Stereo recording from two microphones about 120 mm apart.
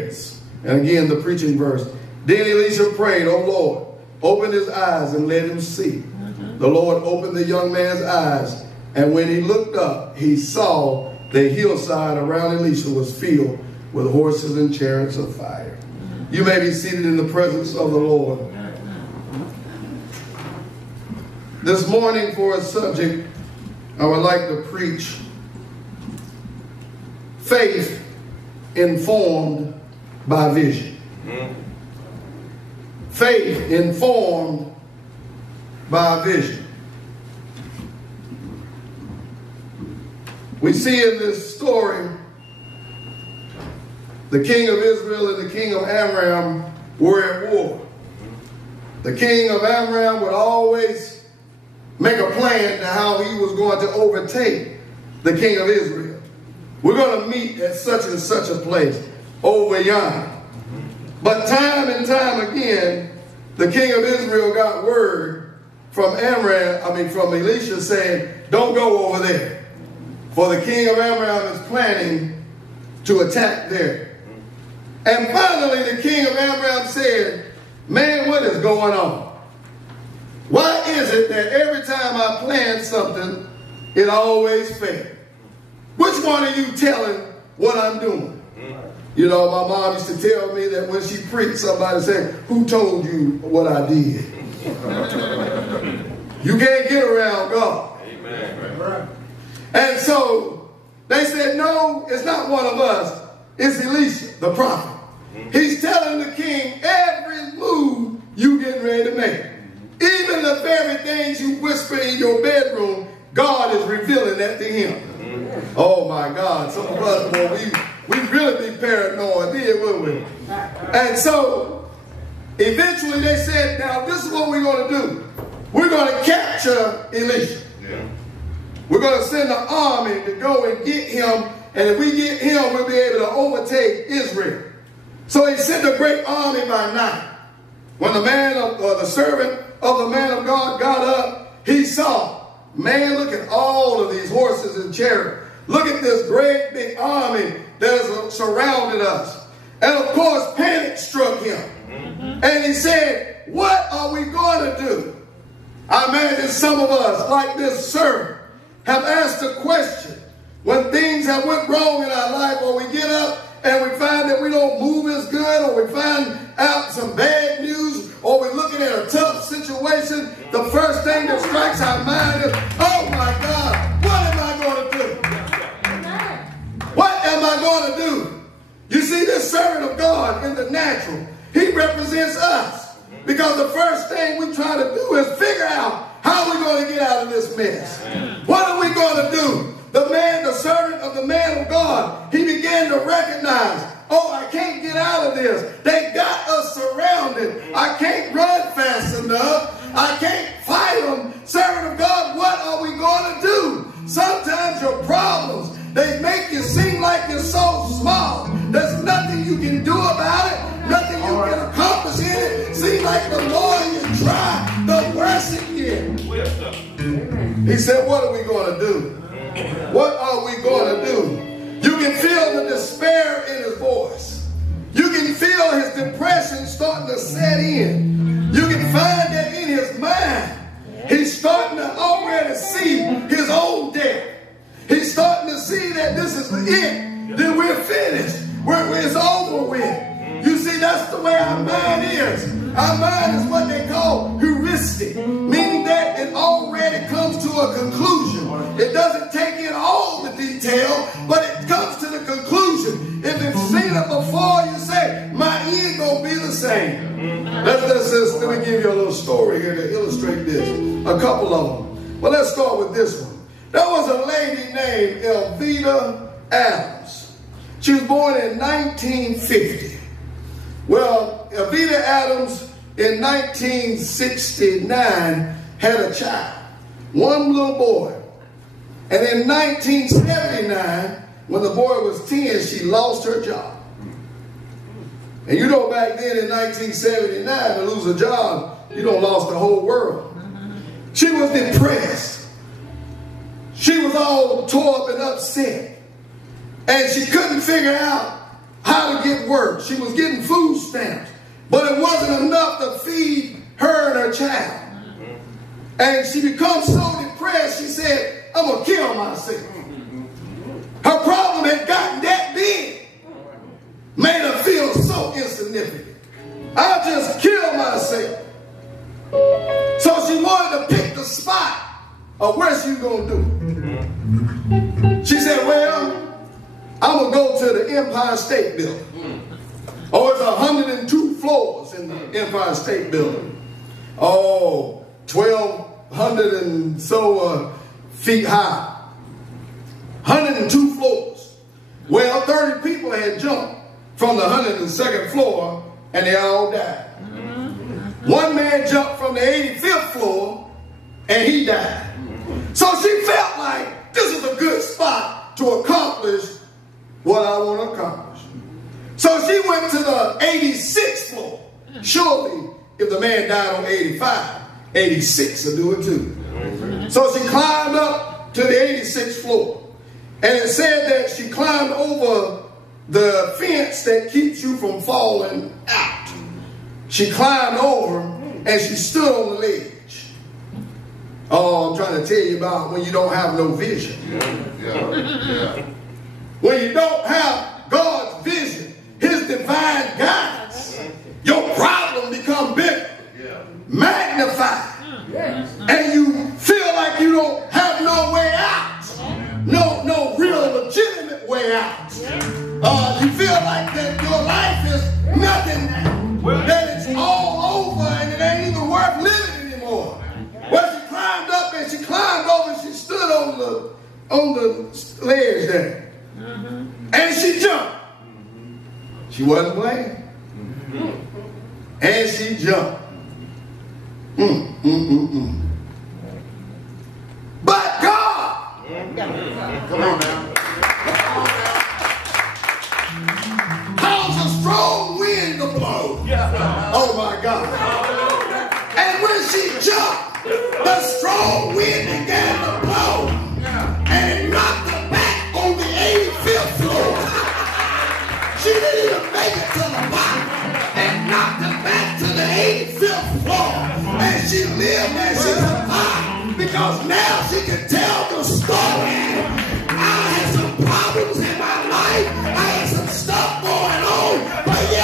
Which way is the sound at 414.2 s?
5° left (ahead or behind).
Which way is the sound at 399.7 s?
Centre (ahead or behind).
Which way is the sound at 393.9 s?
Centre (ahead or behind).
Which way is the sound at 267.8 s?
Centre (ahead or behind).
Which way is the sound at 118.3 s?
Centre (ahead or behind).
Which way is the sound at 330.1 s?
Centre (ahead or behind).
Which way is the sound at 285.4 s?
Centre (ahead or behind).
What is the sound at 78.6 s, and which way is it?
Speech, 5° left (ahead or behind).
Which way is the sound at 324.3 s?
5° left (ahead or behind).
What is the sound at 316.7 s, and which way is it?
Music, 5° left (ahead or behind).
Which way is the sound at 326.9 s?
Centre (ahead or behind).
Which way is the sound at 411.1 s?
Centre (ahead or behind).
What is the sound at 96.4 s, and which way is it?
A man's voice, centre (ahead or behind).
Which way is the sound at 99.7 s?
Centre (ahead or behind).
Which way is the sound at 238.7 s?
5° left (ahead or behind).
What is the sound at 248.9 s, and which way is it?
Music, 5° left (ahead or behind).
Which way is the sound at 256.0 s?
Centre (ahead or behind).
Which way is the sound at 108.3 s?
5° left (ahead or behind).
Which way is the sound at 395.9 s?
5° left (ahead or behind).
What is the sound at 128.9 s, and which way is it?
A man's voice, centre (ahead or behind).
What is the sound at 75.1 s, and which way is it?
Speech, centre (ahead or behind).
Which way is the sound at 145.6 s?
Centre (ahead or behind).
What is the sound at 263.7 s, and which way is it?
Speech, centre (ahead or behind).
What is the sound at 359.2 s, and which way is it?
Speech, centre (ahead or behind).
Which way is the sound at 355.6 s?
5° left (ahead or behind).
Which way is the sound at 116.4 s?
Centre (ahead or behind).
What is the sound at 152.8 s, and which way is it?
A man's voice, centre (ahead or behind).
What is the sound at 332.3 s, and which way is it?
A man's voice, centre (ahead or behind).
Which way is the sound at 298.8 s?
Centre (ahead or behind).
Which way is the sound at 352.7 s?
Centre (ahead or behind).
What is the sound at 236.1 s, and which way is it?
Speech, centre (ahead or behind).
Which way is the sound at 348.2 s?
Centre (ahead or behind).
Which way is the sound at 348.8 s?
5° left (ahead or behind).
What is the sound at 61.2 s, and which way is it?
A man's voice, 5° left (ahead or behind).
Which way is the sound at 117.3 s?
25° left (ahead or behind).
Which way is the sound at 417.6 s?
Centre (ahead or behind).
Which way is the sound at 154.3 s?
5° left (ahead or behind).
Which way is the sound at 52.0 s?
Centre (ahead or behind).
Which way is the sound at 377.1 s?
Centre (ahead or behind).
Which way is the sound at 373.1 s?
Centre (ahead or behind).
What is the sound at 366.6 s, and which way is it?
Speech, centre (ahead or behind).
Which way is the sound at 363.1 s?
Centre (ahead or behind).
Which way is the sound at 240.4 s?
Centre (ahead or behind).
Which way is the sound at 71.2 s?
Centre (ahead or behind).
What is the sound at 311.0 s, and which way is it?
Music, centre (ahead or behind).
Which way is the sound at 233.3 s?
Centre (ahead or behind).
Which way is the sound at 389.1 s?
5° left (ahead or behind).